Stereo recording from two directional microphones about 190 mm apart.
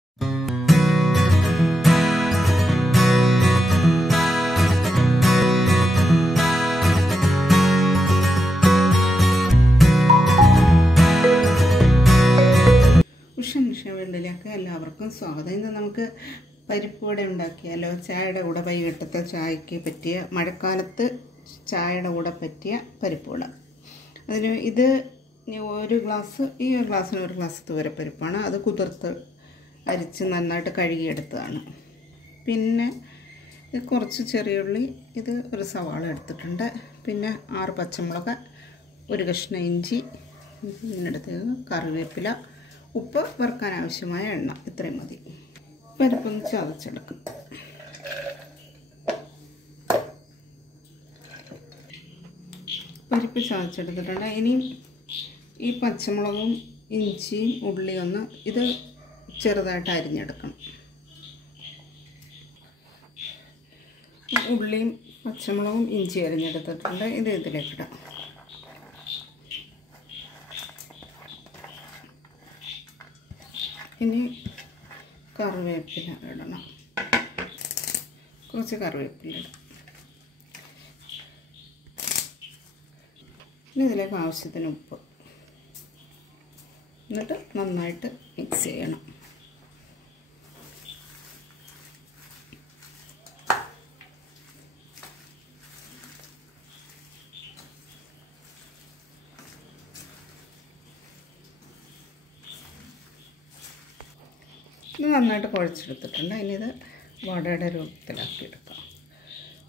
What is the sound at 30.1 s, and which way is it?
Speech, 55° left (ahead or behind).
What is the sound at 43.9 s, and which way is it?
Speech, 60° left (ahead or behind).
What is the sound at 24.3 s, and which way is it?
Speech, 50° left (ahead or behind).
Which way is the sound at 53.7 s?
40° left (ahead or behind).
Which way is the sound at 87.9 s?
60° left (ahead or behind).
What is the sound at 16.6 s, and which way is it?
A woman's voice, 60° left (ahead or behind).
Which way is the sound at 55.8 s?
55° left (ahead or behind).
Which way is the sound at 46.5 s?
60° left (ahead or behind).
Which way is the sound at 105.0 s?
60° left (ahead or behind).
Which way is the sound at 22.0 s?
45° left (ahead or behind).